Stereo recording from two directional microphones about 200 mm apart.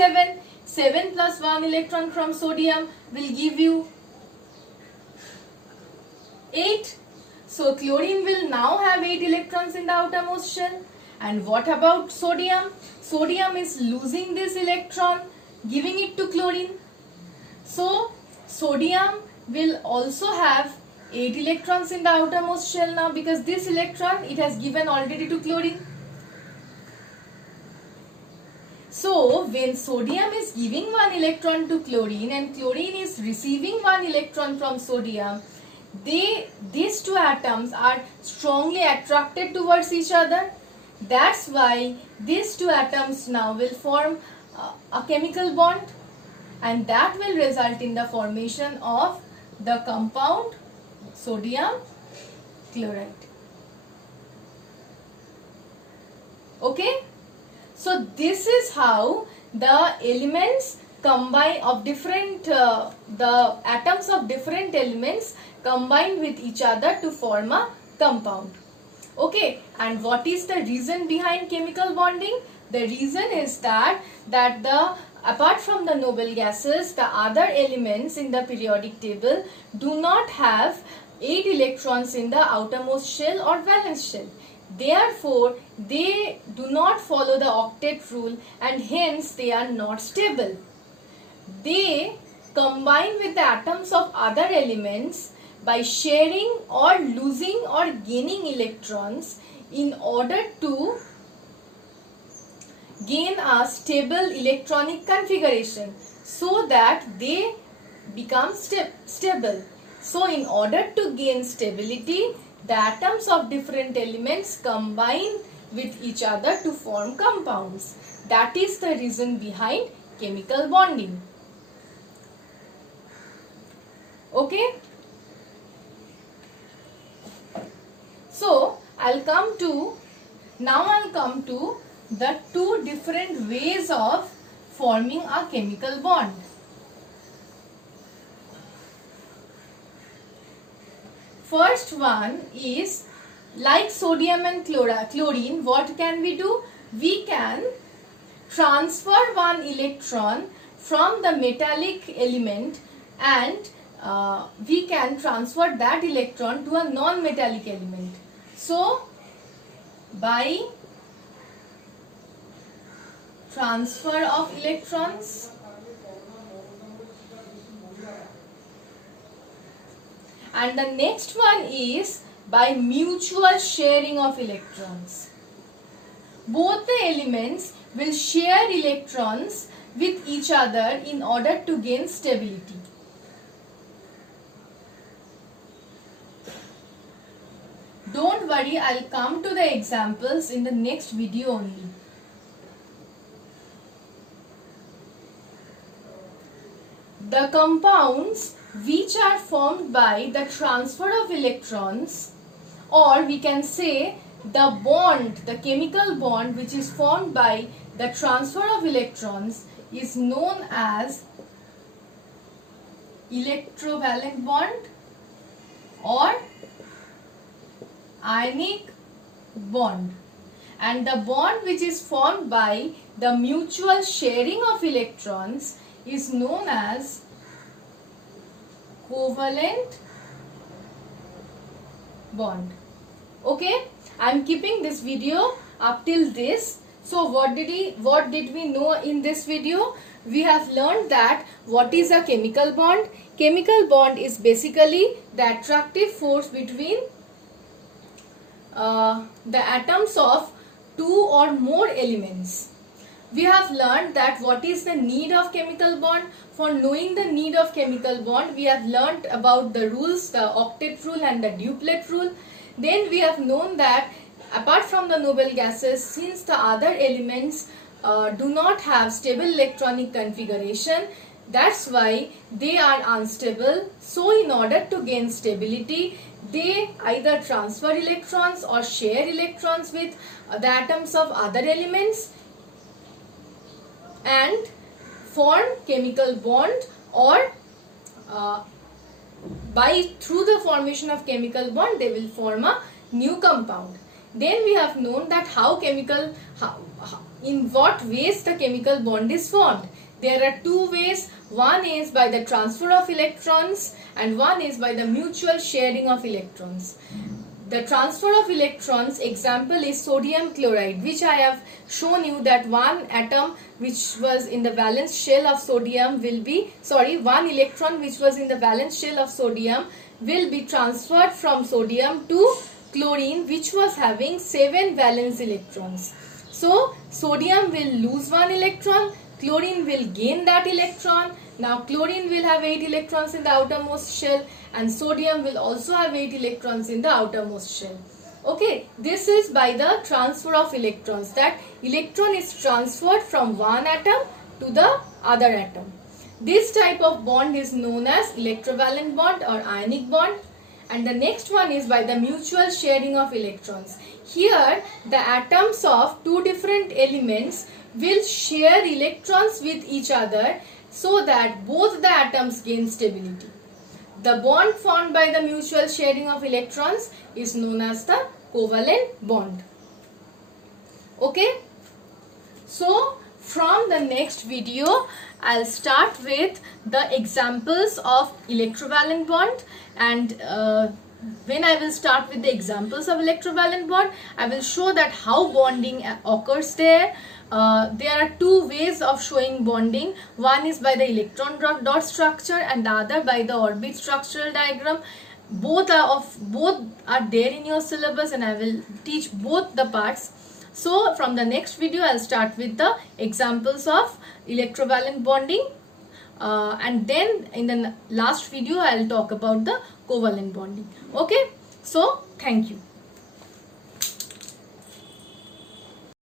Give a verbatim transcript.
seven. seven plus one electron from sodium will give you eight. So chlorine will now have eight electrons in the outermost shell. And what about sodium? Sodium is losing this electron, giving it to chlorine. So sodium will also have eight electrons in the outermost shell now, because this electron it has given already to chlorine. So when sodium is giving one electron to chlorine and chlorine is receiving one electron from sodium, they these two atoms are strongly attracted towards each other. That's why these two atoms now will form uh, a chemical bond, and that will result in the formation of the compound sodium chloride. Okay, so this is how the elements combine of different uh, the atoms of different elements combine with each other to form a compound. Okay, and what is the reason behind chemical bonding? The reason is that that the apart from the noble gases, the other elements in the periodic table do not have eight electrons in the outermost shell or valence shell. Therefore, they do not follow the octet rule, and hence they are not stable. They combine with the atoms of other elements by sharing or losing or gaining electrons in order to gain a stable electronic configuration, so that they become sta stable. So in order to gain stability, the atoms of different elements combine with each other to form compounds. That is the reason behind chemical bonding. Okay? So I'll come to, now I'll come to the two different ways of forming a chemical bond. First one is, like sodium and chlorine, what can we do? We can transfer one electron from the metallic element, and uh, we can transfer that electron to a non-metallic element. So by transfer of electrons, and the next one is by mutual sharing of electrons. Both the elements will share electrons with each other in order to gain stability. Don't worry, I'll come to the examples in the next video only. The compounds which are formed by the transfer of electrons, or we can say the bond, the chemical bond which is formed by the transfer of electrons, is known as electrovalent bond और ionic bond, and the bond which is formed by the mutual sharing of electrons is known as covalent bond. Okay, I am keeping this video up till this. So what did we what did we know in this video? We have learned that what is a chemical bond. Chemical bond is basically the attractive force between uh, the atoms of two or more elements. We have learned that what is the need of chemical bond. For knowing the need of chemical bond, we have learned about the rules, the octet rule and the duplet rule. Then we have known that apart from the noble gases, since the other elements uh, do not have stable electronic configuration, that's why they are unstable. So in order to gain stability, they either transfer electrons or share electrons with uh, the atoms of other elements and form chemical bond, or uh, by through the formation of chemical bond they will form a new compound. Then we have known that how chemical, how, how, in what ways the chemical bond is formed. There are two ways. One is by the transfer of electrons and one is by the mutual sharing of electrons. The transfer of electrons example is sodium chloride, which I have shown you that one atom which was in the valence shell of sodium will be, sorry, one electron which was in the valence shell of sodium will be transferred from sodium to chlorine, which was having seven valence electrons. So sodium will lose one electron, chlorine will gain that electron. Now chlorine will have eight electrons in the outermost shell and sodium will also have eight electrons in the outermost shell. Okay, this is by the transfer of electrons, that electron is transferred from one atom to the other atom. This type of bond is known as electrovalent bond or ionic bond. And the next one is by the mutual sharing of electrons. Here the atoms of two different elements will share electrons with each other so that both the atoms gain stability. The bond formed by the mutual sharing of electrons is known as the covalent bond. Okay. So from the next video, I'll start with the examples of electrovalent bond, and uh, when I will start with the examples of electrovalent bond, I will show that how bonding occurs there. Uh, there are two ways of showing bonding. One is by the electron dot, dot structure and the other by the orbit structural diagram. Both are of both are there in your syllabus and I will teach both the parts. So from the next video I'll start with the examples of electrovalent bonding uh, and then in the last video I'll talk about the covalent bonding. Okay, so thank you.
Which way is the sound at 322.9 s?
45° right (ahead or behind).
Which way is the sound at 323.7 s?
50° right (ahead or behind).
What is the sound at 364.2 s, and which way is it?
A woman's voice, 50° right (ahead or behind).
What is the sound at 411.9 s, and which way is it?
A woman's voice, 5° left (ahead or behind).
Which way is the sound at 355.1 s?
50° right (ahead or behind).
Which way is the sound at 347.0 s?
50° right (ahead or behind).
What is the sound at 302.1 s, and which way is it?
A woman's voice, 50° right (ahead or behind).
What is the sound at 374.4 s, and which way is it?
A woman's voice, centre (ahead or behind).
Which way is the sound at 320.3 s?
50° right (ahead or behind).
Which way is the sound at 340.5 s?
50° right (ahead or behind).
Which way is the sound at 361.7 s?
50° right (ahead or behind).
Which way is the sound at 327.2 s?
50° right (ahead or behind).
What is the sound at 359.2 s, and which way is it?
A woman's voice, 50° right (ahead or behind).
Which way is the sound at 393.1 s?
Centre (ahead or behind).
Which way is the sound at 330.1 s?
50° right (ahead or behind).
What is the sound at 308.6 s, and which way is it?
A woman's voice, 50° right (ahead or behind).